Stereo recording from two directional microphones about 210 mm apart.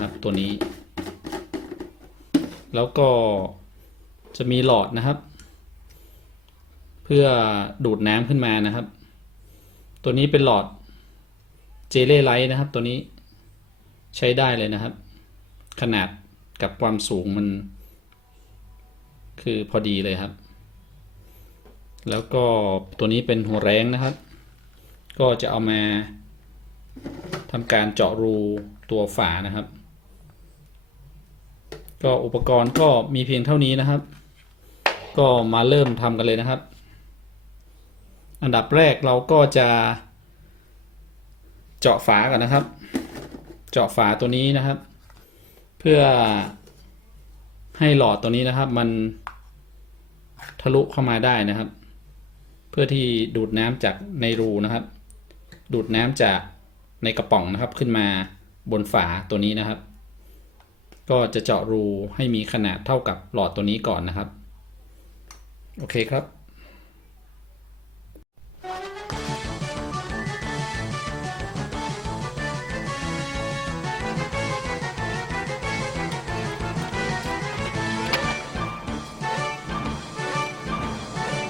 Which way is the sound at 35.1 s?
25° left (ahead or behind).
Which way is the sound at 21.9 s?
35° left (ahead or behind).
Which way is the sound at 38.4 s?
30° left (ahead or behind).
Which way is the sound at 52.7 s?
35° left (ahead or behind).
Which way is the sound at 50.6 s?
35° left (ahead or behind).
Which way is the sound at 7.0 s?
30° left (ahead or behind).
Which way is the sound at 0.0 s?
35° left (ahead or behind).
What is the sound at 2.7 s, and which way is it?
Speech, 35° left (ahead or behind).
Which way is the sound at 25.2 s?
30° left (ahead or behind).